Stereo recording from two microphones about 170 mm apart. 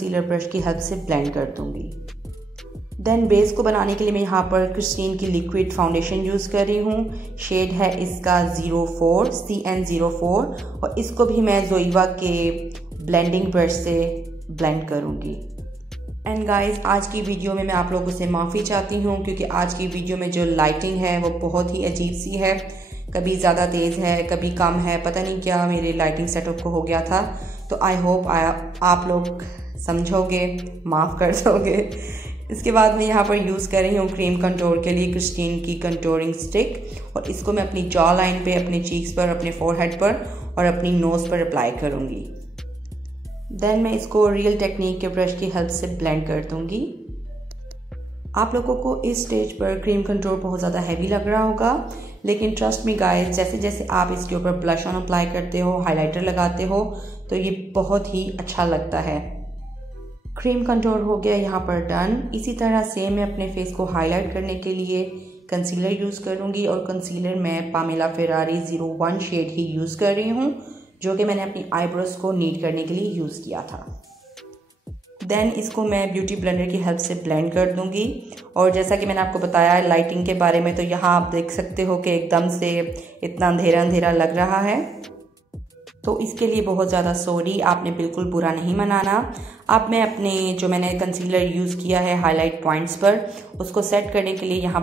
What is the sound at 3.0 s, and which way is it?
A woman's voice, 15° right (ahead or behind).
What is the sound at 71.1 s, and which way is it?
A woman's voice, 15° right (ahead or behind).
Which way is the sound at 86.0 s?
10° right (ahead or behind).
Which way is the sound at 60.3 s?
15° right (ahead or behind).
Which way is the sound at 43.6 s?
15° right (ahead or behind).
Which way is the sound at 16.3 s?
15° right (ahead or behind).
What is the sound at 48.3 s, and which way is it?
A woman's voice, 15° right (ahead or behind).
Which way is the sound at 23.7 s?
15° right (ahead or behind).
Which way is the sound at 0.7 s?
15° right (ahead or behind).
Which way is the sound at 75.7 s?
10° right (ahead or behind).